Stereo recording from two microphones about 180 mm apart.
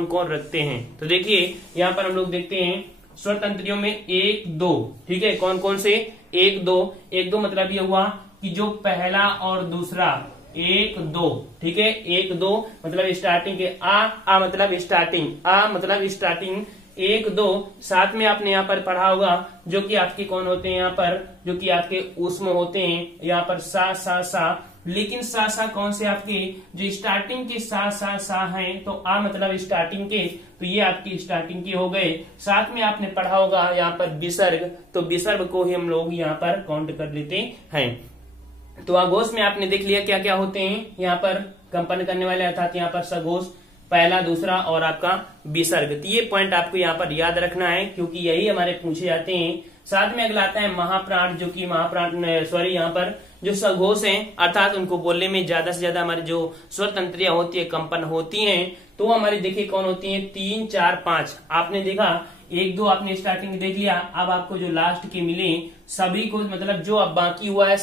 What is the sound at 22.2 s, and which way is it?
Speech, 20° right (ahead or behind).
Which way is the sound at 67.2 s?
20° right (ahead or behind).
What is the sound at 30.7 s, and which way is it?
Speech, 10° right (ahead or behind).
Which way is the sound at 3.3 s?
Centre (ahead or behind).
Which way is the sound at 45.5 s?
10° right (ahead or behind).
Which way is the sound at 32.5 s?
15° right (ahead or behind).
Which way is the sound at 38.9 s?
Centre (ahead or behind).